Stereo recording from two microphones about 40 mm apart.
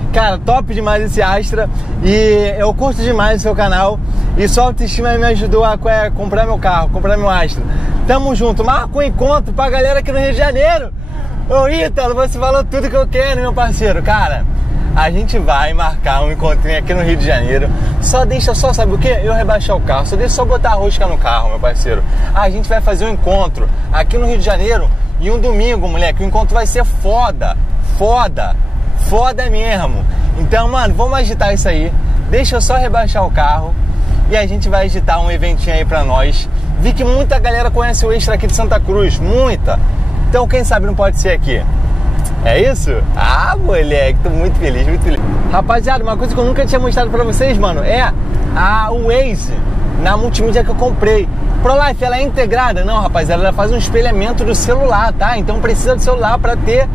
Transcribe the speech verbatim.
Cara, top demais esse Astra e eu curto demais o seu canal e sua autoestima me ajudou a comprar meu carro, comprar meu Astra. Tamo junto, marca um encontro pra galera aqui no Rio de Janeiro. Ô Ítalo, você falou tudo que eu quero, meu parceiro. Cara, a gente vai marcar um encontrinho aqui no Rio de Janeiro. Só deixa só, sabe o que? Eu rebaixar o carro, só deixa só botar a rosca no carro, meu parceiro. A gente vai fazer um encontro aqui no Rio de Janeiro e um domingo, moleque, o encontro vai ser foda, foda, foda mesmo. Então, mano, vamos agitar isso aí. Deixa eu só rebaixar o carro e a gente vai agitar um eventinho aí pra nós. Vi que muita galera conhece o Extra aqui de Santa Cruz, muita. Então, quem sabe não pode ser aqui. É isso? Ah, moleque, tô muito feliz, muito feliz. Rapaziada, uma coisa que eu nunca tinha mostrado pra vocês, mano, é a, o Waze na multimídia que eu comprei. ProLife, ela é integrada? Não, rapaziada, ela faz um espelhamento do celular, tá? Então precisa do celular pra ter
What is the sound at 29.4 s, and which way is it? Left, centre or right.
Speech, right.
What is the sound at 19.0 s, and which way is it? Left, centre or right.
Speech, right.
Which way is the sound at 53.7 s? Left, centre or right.
Right.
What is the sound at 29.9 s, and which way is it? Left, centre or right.
Speech, right.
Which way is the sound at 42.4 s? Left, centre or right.
Centre.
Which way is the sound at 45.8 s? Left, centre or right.
Right.